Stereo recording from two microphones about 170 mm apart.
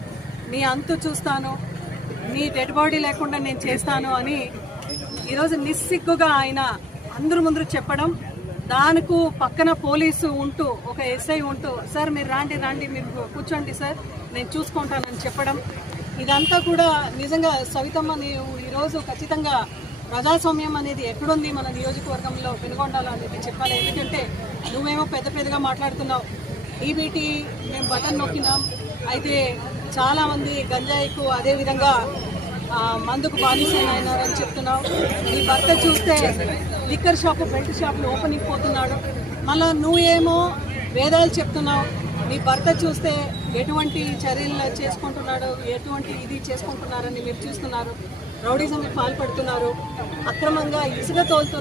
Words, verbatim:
మీ అంతు చూస్తాను, మీ dead body లేకుండా నేను చేస్తాను అని ఈరోజు నిస్సిగ్గుగా ఆయన అందరు ముందు చెప్పడం, దానికి పక్కన పోలీసు ఉంటూ ఒక ఎస్ఐ ఉంటూ సార్ మీరు రాండి రాండి మీరు కూర్చోండి సార్ నేను చూసుకుంటానని చెప్పడం, ఇదంతా కూడా నిజంగా సవితమ్మ నీవు ఈరోజు ఖచ్చితంగా ప్రజాస్వామ్యం అనేది ఎక్కడుంది మన నియోజకవర్గంలో పెనుగొండలో అనేది చెప్పాలి. ఎందుకంటే నువ్వేమో పెద్ద పెద్దగా మాట్లాడుతున్నావు, ఈబీటీ మేము బటన్ నొక్కినాం, అయితే చాలామంది గంజాయికు అదేవిధంగా మందుకు బానిసైనారని చెప్తున్నావు. నీ భర్త చూస్తే లిక్కర్ షాపు బెల్ట్ షాపులు ఓపెనింగ్ పోతున్నాడు, మళ్ళీ నువ్వేమో వేదాలు చెప్తున్నావు. నీ భర్త చూస్తే ఎటువంటి చర్యలు చేసుకుంటున్నాడు, ఎటువంటి ఇది చేసుకుంటున్నారని మీరు చూస్తున్నారు. రౌడీజంకి పాల్పడుతున్నారు, అక్రమంగా ఇసుక తోలుతున్నారు.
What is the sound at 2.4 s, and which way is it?
Speech, 5° right (ahead or behind).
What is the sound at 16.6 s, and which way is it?
Speech, 25° left (ahead or behind).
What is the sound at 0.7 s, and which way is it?
Speech, 20° left (ahead or behind).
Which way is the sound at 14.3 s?
Centre (ahead or behind).